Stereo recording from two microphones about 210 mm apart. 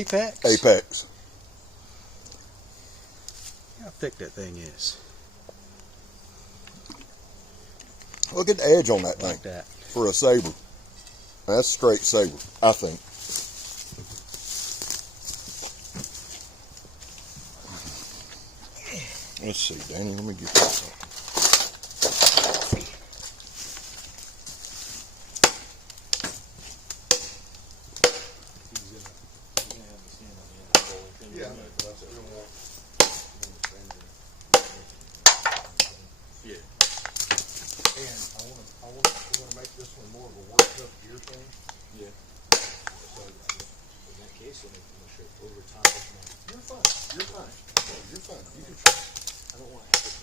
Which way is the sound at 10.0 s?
15° left (ahead or behind).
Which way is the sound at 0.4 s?
20° left (ahead or behind).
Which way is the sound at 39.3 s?
20° left (ahead or behind).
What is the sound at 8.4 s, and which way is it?
Speech, 20° left (ahead or behind).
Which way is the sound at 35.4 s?
5° left (ahead or behind).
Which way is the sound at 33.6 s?
Centre (ahead or behind).